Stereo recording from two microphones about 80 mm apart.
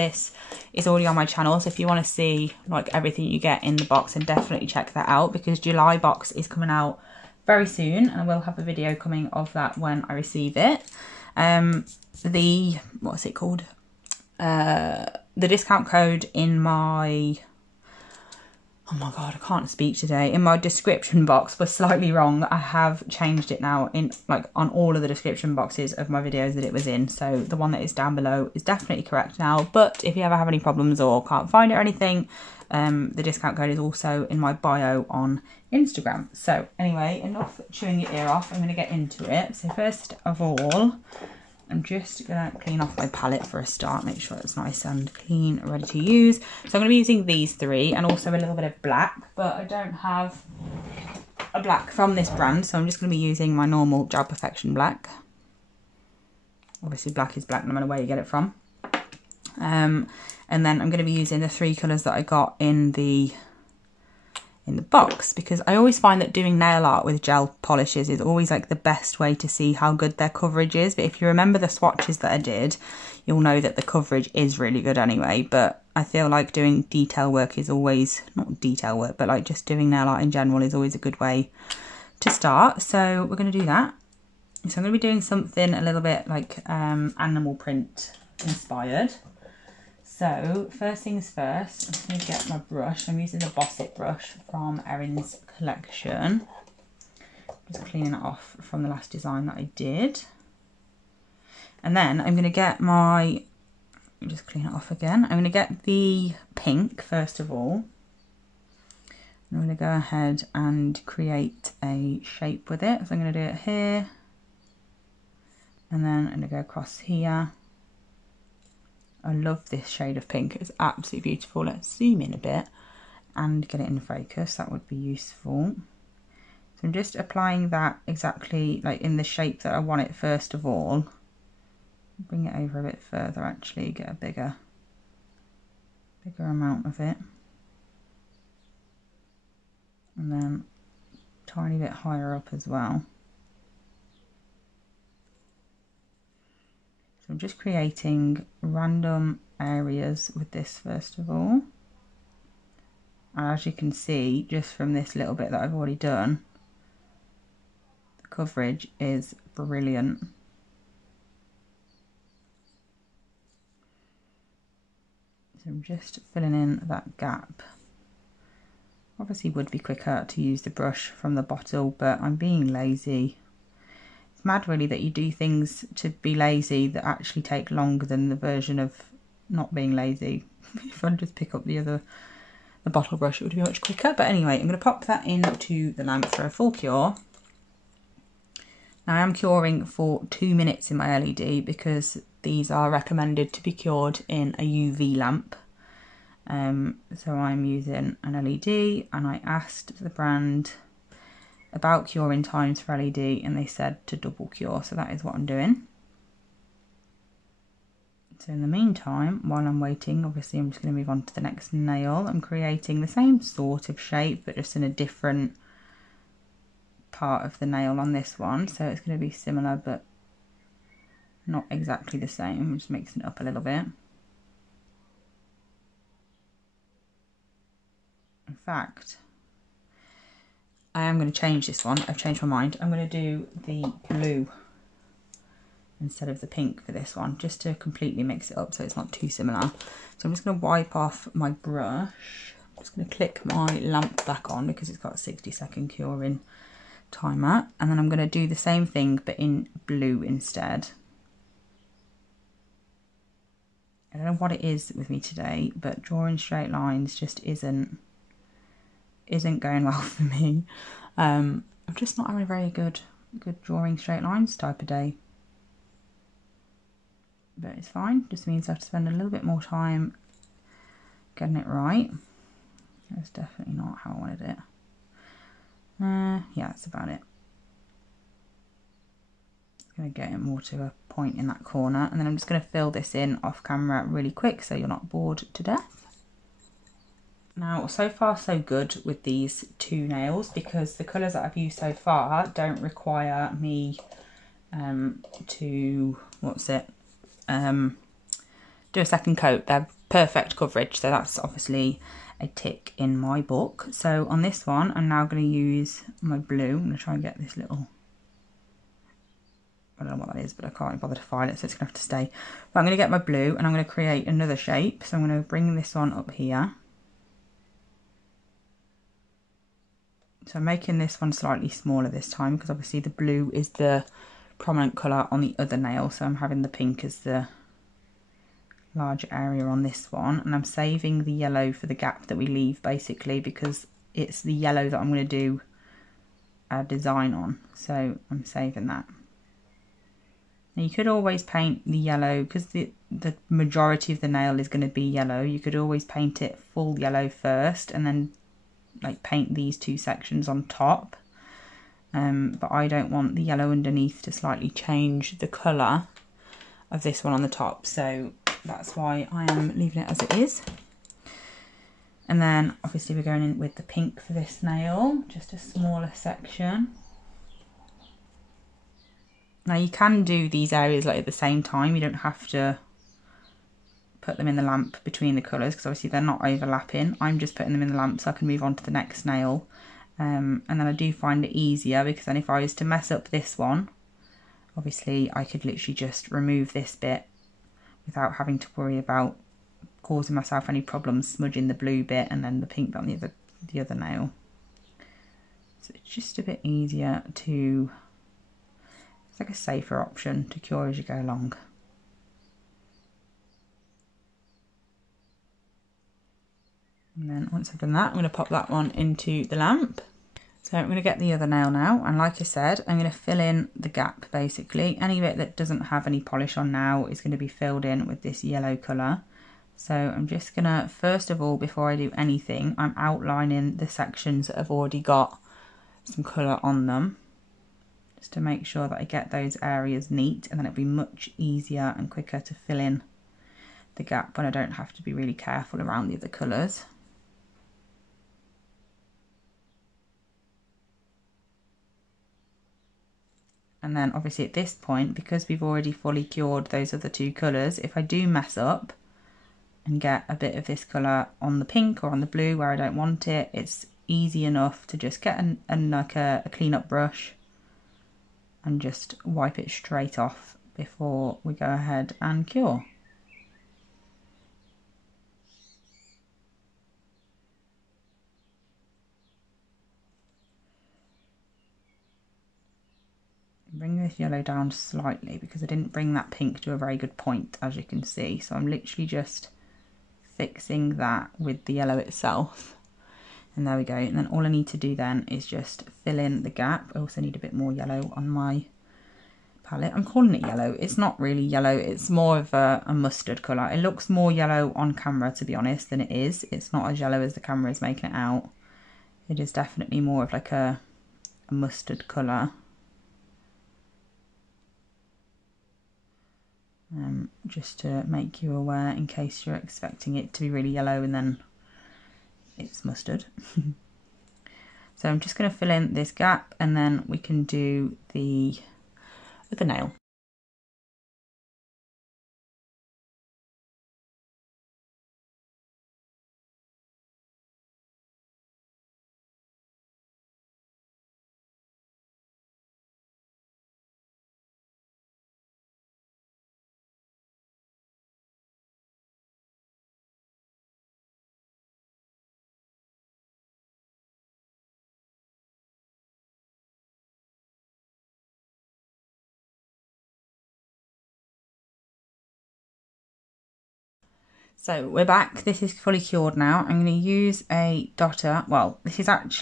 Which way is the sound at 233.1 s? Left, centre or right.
Centre.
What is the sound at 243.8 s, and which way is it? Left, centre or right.
Speech, left.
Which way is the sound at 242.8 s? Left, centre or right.
Left.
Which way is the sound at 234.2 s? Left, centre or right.
Centre.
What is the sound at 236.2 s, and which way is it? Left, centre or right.
Speech, left.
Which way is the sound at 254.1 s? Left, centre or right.
Centre.